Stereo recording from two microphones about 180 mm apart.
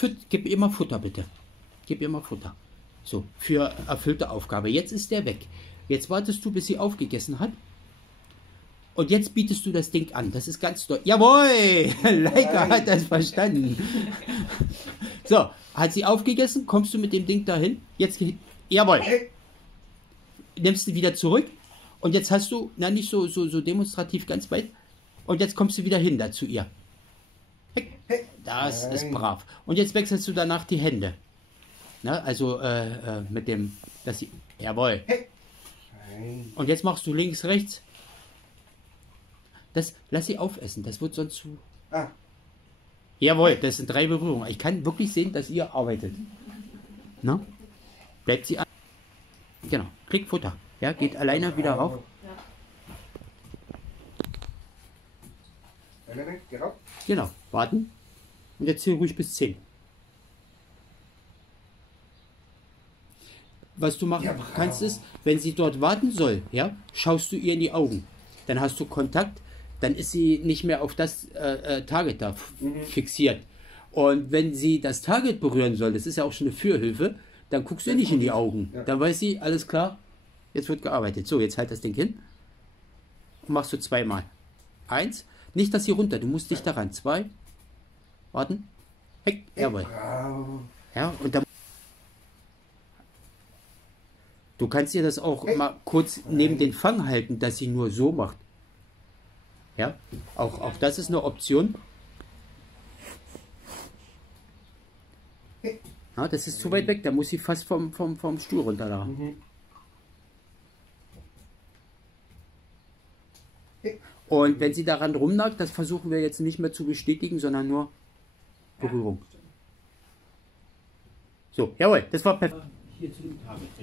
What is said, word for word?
gib ihr mal Futter bitte. Gib ihr mal Futter. So, für erfüllte Aufgabe. Jetzt ist der weg. Jetzt wartest du, bis sie aufgegessen hat. Und jetzt bietest du das Ding an. Das ist ganz toll. Jawohl! Leica hat das verstanden. So, hat sie aufgegessen? Kommst du mit dem Ding dahin? Jetzt, jawohl! Nimmst du wieder zurück. Und jetzt hast du, na nicht so, so, so demonstrativ ganz weit. Und jetzt kommst du wieder hin da zu ihr. Das ist brav. Und jetzt wechselst du danach die Hände. Na, also äh, äh, mit dem, dass sie, jawohl. Und jetzt machst du links, rechts. Das, lass sie aufessen, das wird sonst zu... Ah. Jawohl, das sind drei Berührungen. Ich kann wirklich sehen, dass ihr arbeitet. Na? Bleibt sie an. Genau, kriegt Futter. Ja, geht alleine wieder rauf. Ja. Genau, warten. Und jetzt hier ruhig bis zehn. Was du machen kannst ist, wenn sie dort warten soll, ja, schaust du ihr in die Augen. Dann hast du Kontakt. Dann ist sie nicht mehr auf das äh, Target da mhm. fixiert. Und wenn sie das Target berühren soll, das ist ja auch schon eine Fürhilfe, dann guckst du ihr nicht in die Augen. Ja. Dann weiß sie, alles klar, jetzt wird gearbeitet. So, jetzt halt das Ding hin. Und machst du zweimal. Eins, nicht, dass sie runter, du musst dich daran. Zwei, warten. Heck, jawohl. Ja, und dann... Du kannst ihr das auch mal kurz neben den Fang halten, dass sie nur so macht. Ja, auch, auch das ist eine Option. Ja, das ist zu weit weg, da muss sie fast vom, vom, vom Stuhl runter da. Und wenn sie daran rumnagt, das versuchen wir jetzt nicht mehr zu bestätigen, sondern nur Berührung. So, jawohl, das war perfekt. Hier zu dem Target.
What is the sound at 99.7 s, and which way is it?
Speech, 20° left (ahead or behind).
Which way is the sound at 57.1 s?
20° left (ahead or behind).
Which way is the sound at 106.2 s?
15° left (ahead or behind).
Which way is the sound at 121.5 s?
15° left (ahead or behind).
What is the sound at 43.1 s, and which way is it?
Speech, 25° left (ahead or behind).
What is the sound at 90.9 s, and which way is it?
Speech, 15° left (ahead or behind).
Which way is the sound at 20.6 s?
25° left (ahead or behind).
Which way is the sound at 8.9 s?
25° left (ahead or behind).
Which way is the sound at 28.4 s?
25° left (ahead or behind).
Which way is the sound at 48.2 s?
25° left (ahead or behind).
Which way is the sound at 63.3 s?
25° left (ahead or behind).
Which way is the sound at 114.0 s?
20° left (ahead or behind).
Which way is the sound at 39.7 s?
25° left (ahead or behind).